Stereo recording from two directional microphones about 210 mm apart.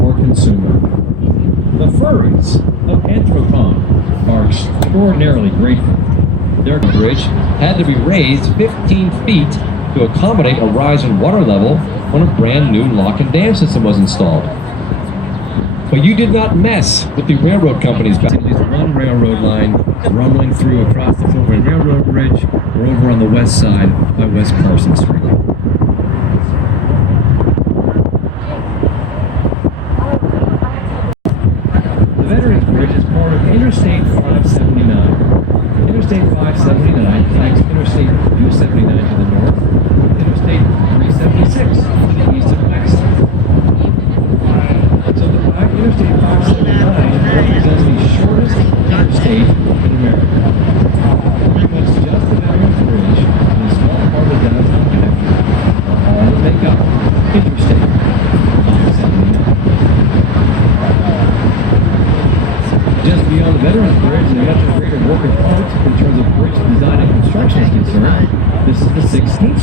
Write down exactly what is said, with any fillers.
or consumer. The furries of Anthropon are extraordinarily grateful. Their bridge had to be raised fifteen feet to accommodate a rise in water level when a brand new lock and dam system was installed. But you did not mess with the railroad companies. Back. At least one railroad line rumbling through across the Fort Wayne Railroad Bridge. We're over on the west side by West Carson Street. The Veterans Bridge is part of Interstate five seventy-nine. Interstate five seventy-nine connects Interstate two seventy-nine to the north with Interstate three seventy-six to the east and west. So the Interstate five seventy-nine represents the shortest interstate in America. It connects just the Veterans Bridge and a small part of the downtown connector, all that make up Interstate five seventy-nine. Just beyond the Veterans Bridge, and much greater work of art in terms of bridge design and construction is concerned, this is the sixteenth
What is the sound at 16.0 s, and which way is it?
Speech, 30° left (ahead or behind).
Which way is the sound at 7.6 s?
30° left (ahead or behind).